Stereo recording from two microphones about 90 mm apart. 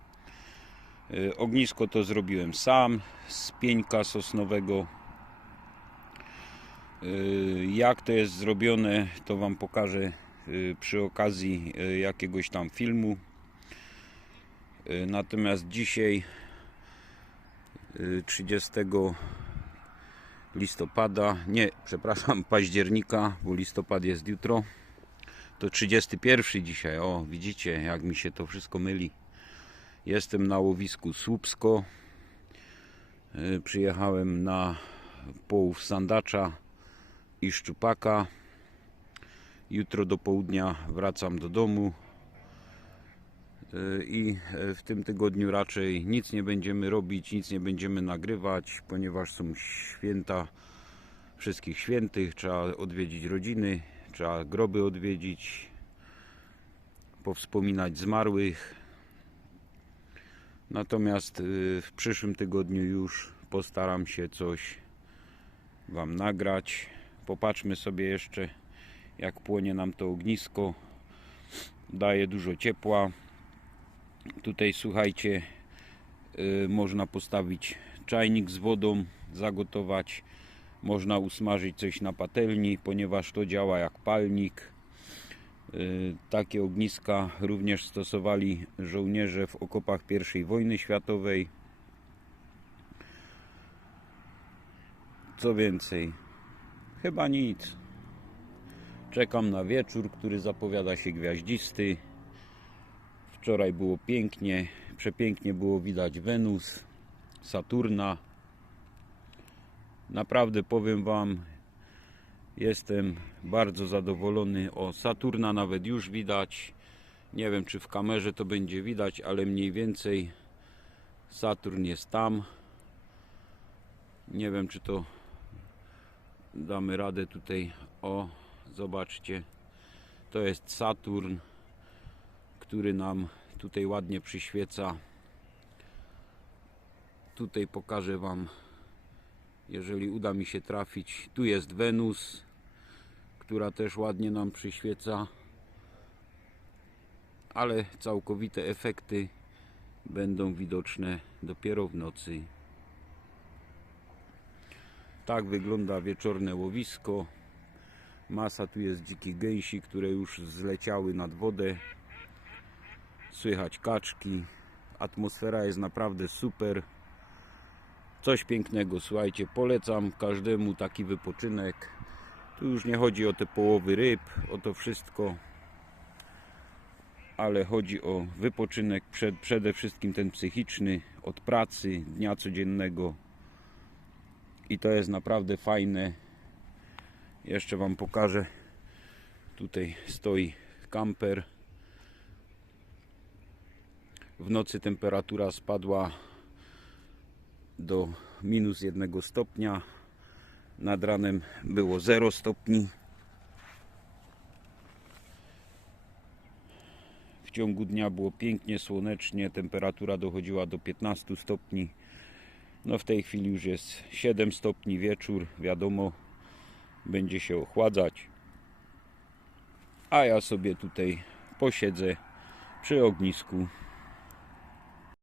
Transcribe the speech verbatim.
Ognisko to zrobiłem sam z pieńka sosnowego. Jak to jest zrobione, to Wam pokażę przy okazji jakiegoś tam filmu. Natomiast dzisiaj, trzydziestego listopada, nie, przepraszam, października, bo listopad jest jutro, to trzydziesty pierwszy dzisiaj. O, widzicie, jak mi się to wszystko myli. Jestem na łowisku Słupsko. Przyjechałem na połów sandacza i szczupaka. Jutro do południa wracam do domu i w tym tygodniu raczej nic nie będziemy robić, nic nie będziemy nagrywać, ponieważ są święta wszystkich świętych, trzeba odwiedzić rodziny, trzeba groby odwiedzić, powspominać zmarłych. Natomiast w przyszłym tygodniu już postaram się coś Wam nagrać. Popatrzmy sobie jeszcze, jak płonie nam to ognisko. Daje dużo ciepła. Tutaj, słuchajcie, yy, można postawić czajnik z wodą, zagotować. Można usmażyć coś na patelni, ponieważ to działa jak palnik. Yy, takie ogniska również stosowali żołnierze w okopach pierwszej wojny światowej. Co więcej? Chyba nic. Czekam na wieczór, który zapowiada się gwiaździsty. Wczoraj było pięknie, przepięknie było widać Wenus, Saturna. Naprawdę powiem Wam, jestem bardzo zadowolony. O, Saturna nawet już widać. Nie wiem, czy w kamerze to będzie widać, ale mniej więcej Saturn jest tam. Nie wiem, czy to damy radę tutaj. O, zobaczcie, to jest Saturn, który nam tutaj ładnie przyświeca. Tutaj pokażę Wam, jeżeli uda mi się trafić. Tu jest Wenus, która też ładnie nam przyświeca, ale całkowite efekty będą widoczne dopiero w nocy. Tak wygląda wieczorne łowisko. Masa tu jest dzikich gęsi, które już zleciały nad wodę. Słychać kaczki. Atmosfera jest naprawdę super. Coś pięknego, słuchajcie. Polecam każdemu taki wypoczynek. Tu już nie chodzi o te połowy ryb, o to wszystko, ale chodzi o wypoczynek, przed, przede wszystkim ten psychiczny, od pracy, dnia codziennego. I to jest naprawdę fajne. Jeszcze Wam pokażę. Tutaj stoi kamper. W nocy temperatura spadła do minus jednego stopnia. Nad ranem było zero stopni. W ciągu dnia było pięknie, słonecznie. Temperatura dochodziła do piętnastu stopni. No w tej chwili już jest siedem stopni, wieczór, wiadomo, będzie się ochładzać. A ja sobie tutaj posiedzę przy ognisku.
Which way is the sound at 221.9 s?
15° right (ahead or behind).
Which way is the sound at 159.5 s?
15° right (ahead or behind).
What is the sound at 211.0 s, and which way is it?
Speech, 25° right (ahead or behind).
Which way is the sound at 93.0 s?
30° right (ahead or behind).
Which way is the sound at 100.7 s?
60° right (ahead or behind).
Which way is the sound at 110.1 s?
Centre (ahead or behind).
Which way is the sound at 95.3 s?
30° right (ahead or behind).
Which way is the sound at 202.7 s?
35° right (ahead or behind).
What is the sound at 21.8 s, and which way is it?
Speech, 45° right (ahead or behind).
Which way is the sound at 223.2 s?
20° right (ahead or behind).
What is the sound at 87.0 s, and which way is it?
Speech, 20° right (ahead or behind).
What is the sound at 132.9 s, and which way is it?
Speech, 10° right (ahead or behind).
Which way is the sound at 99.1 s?
10° right (ahead or behind).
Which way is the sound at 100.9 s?
35° right (ahead or behind).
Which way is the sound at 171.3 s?
45° right (ahead or behind).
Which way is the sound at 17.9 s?
25° left (ahead or behind).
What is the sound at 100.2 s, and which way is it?
Speech, 45° right (ahead or behind).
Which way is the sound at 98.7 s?
25° right (ahead or behind).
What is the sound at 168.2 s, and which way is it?
Speech, 25° right (ahead or behind).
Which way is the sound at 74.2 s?
5° right (ahead or behind).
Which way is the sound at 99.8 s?
35° right (ahead or behind).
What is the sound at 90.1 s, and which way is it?
Speech, 25° right (ahead or behind).